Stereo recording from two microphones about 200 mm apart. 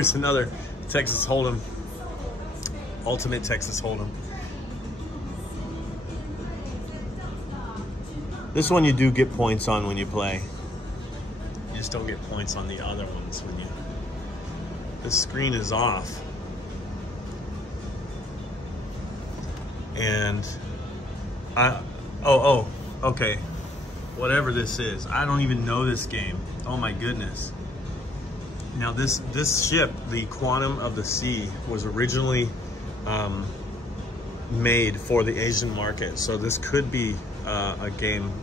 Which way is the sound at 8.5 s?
10° left (ahead or behind).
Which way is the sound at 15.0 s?
15° left (ahead or behind).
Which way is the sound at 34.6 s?
10° left (ahead or behind).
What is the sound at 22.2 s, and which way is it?
A man's voice, 10° left (ahead or behind).